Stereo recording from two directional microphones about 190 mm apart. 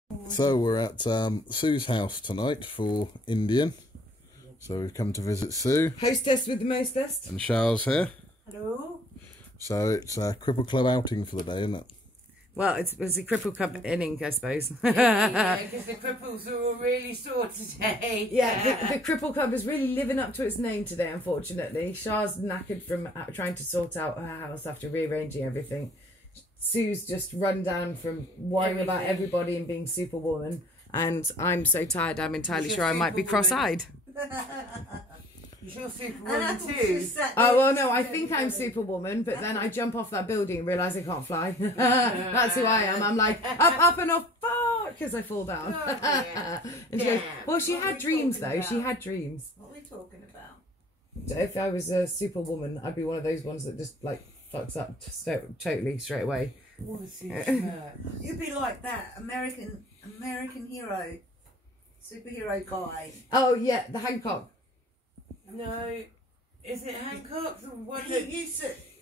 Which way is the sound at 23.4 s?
10° left (ahead or behind).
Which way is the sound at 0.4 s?
20° left (ahead or behind).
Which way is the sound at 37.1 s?
10° left (ahead or behind).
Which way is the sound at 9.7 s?
15° left (ahead or behind).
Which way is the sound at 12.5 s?
5° right (ahead or behind).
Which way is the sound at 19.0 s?
10° left (ahead or behind).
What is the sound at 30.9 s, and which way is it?
A woman's voice, 15° left (ahead or behind).